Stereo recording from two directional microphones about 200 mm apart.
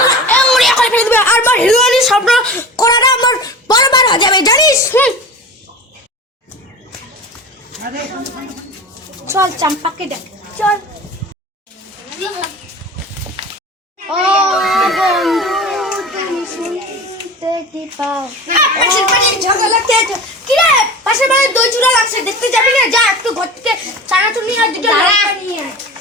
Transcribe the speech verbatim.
এমনি করে ফেলে দিবে আর আমার হিরোইনের স্বপ্ন করাটা আমার বরাবর হয়ে যাবে জানিস চল চম্পাকে দেখ চল ও বন্ধু তুমি শুনতে কি পাও পাশের বাড়ির ঝগড়া লাগতে আছে কি রে পাশের বাড়ির দই চুলা লাগছে দেখতে যাবি না যা একটু ঘর থেকে চানাচুর নিয়ে আর দুটো নিয়ে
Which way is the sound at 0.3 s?
Centre (ahead or behind).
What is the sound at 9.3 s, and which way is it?
A woman's voice, 15° right (ahead or behind).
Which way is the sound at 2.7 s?
20° left (ahead or behind).